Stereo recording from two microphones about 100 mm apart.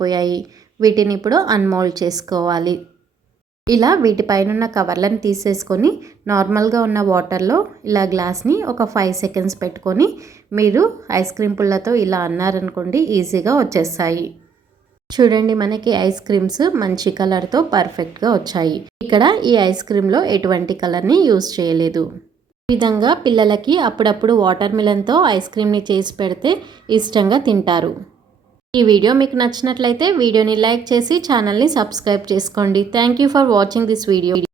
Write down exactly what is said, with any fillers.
అయిపోయాయి. వీటిని ఇప్పుడు అన్మోల్డ్ చేసుకోవాలి. ఇలా వీటిపైన ఉన్న కవర్లను తీసేసుకొని నార్మల్గా ఉన్న వాటర్లో ఇలా గ్లాస్ని ఒక ఫైవ్ సెకండ్స్ పెట్టుకొని మీరు ఐస్ క్రీమ్ పుల్లతో ఇలా అన్నారనుకోండి ఈజీగా వచ్చేస్తాయి. చూడండి, మనకి ఐస్ క్రీమ్స్ మంచి కలర్తో పర్ఫెక్ట్గా వచ్చాయి. ఇక్కడ ఈ ఐస్ క్రీమ్లో ఎటువంటి కలర్ని యూజ్ చేయలేదు. ఈ విధంగా పిల్లలకి అప్పుడప్పుడు వాటర్ మిలన్తో ఐస్ క్రీమ్ని చేసి పెడితే ఇష్టంగా తింటారు. ఈ వీడియో మీకు నచ్చినట్లయితే వీడియోని లైక్ చేసి ఛానల్ని సబ్స్క్రైబ్ చేసుకోండి. Thank you for watching this video.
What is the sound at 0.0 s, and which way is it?
A woman's voice, 40° right (ahead or behind).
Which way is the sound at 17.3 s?
40° right (ahead or behind).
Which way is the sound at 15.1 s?
45° right (ahead or behind).